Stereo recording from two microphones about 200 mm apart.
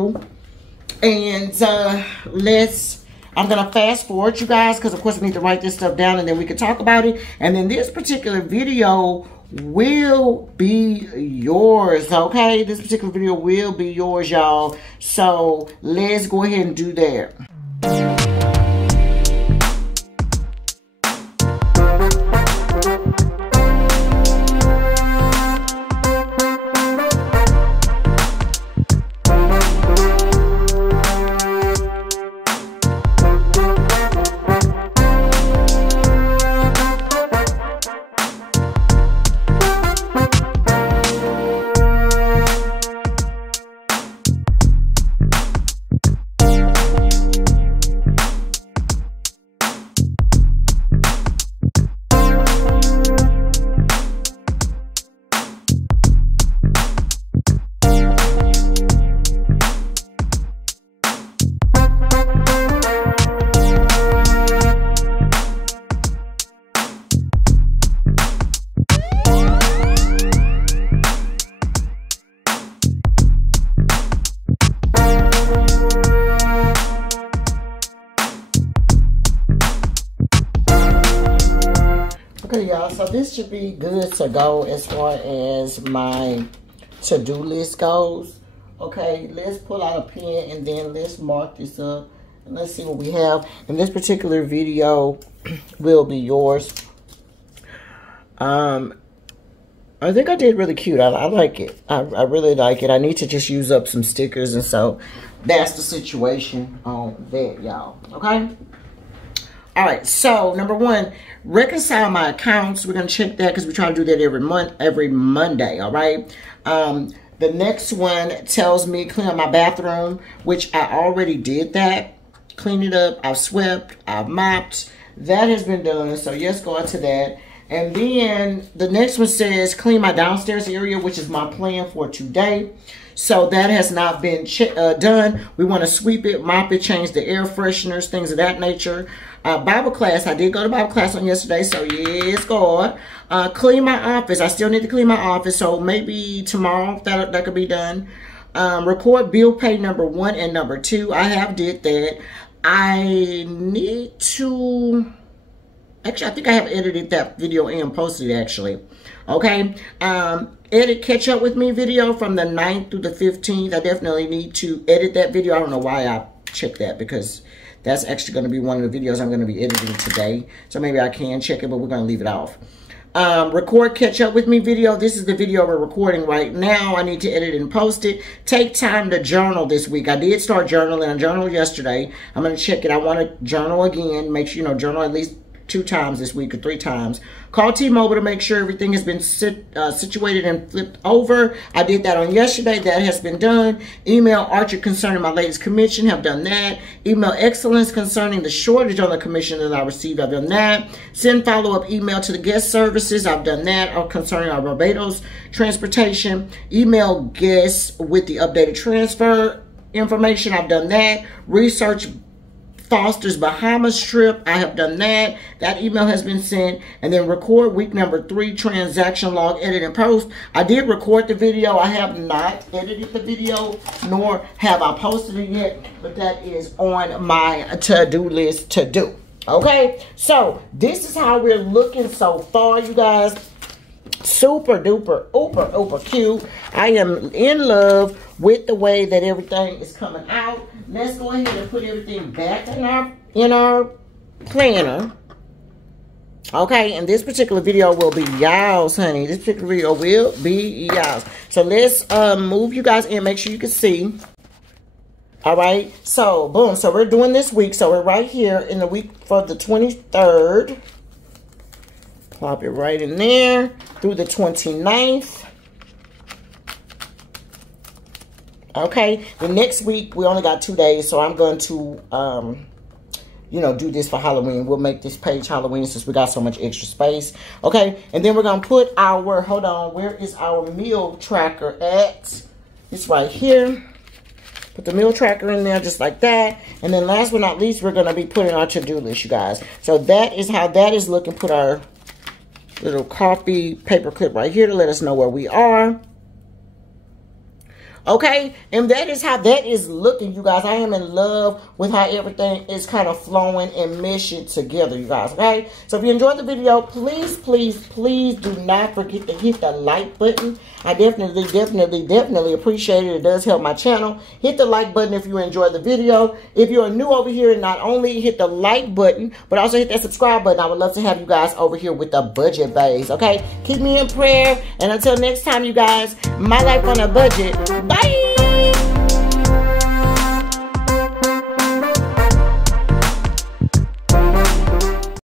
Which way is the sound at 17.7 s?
Centre (ahead or behind).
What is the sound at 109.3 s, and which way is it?
Speech, centre (ahead or behind).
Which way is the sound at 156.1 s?
5° right (ahead or behind).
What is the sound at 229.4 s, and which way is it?
A woman's voice, 30° left (ahead or behind).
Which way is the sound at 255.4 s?
5° right (ahead or behind).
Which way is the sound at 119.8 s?
5° left (ahead or behind).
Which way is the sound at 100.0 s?
5° left (ahead or behind).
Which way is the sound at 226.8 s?
5° left (ahead or behind).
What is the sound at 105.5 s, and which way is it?
Speech, centre (ahead or behind).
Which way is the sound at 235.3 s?
35° left (ahead or behind).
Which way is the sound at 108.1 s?
20° left (ahead or behind).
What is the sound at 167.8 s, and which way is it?
Speech, centre (ahead or behind).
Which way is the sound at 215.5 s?
5° right (ahead or behind).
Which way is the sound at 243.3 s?
25° left (ahead or behind).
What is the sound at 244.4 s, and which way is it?
Speech, 5° right (ahead or behind).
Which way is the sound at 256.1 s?
20° left (ahead or behind).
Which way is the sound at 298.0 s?
Centre (ahead or behind).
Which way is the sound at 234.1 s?
5° left (ahead or behind).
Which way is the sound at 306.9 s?
30° right (ahead or behind).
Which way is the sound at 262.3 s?
10° left (ahead or behind).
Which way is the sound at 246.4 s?
Centre (ahead or behind).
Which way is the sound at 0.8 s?
Centre (ahead or behind).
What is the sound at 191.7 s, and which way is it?
Speech, centre (ahead or behind).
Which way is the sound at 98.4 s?
10° left (ahead or behind).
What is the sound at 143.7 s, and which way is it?
Speech, 5° right (ahead or behind).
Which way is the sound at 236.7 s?
10° left (ahead or behind).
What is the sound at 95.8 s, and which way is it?
Speech, centre (ahead or behind).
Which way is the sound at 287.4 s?
10° left (ahead or behind).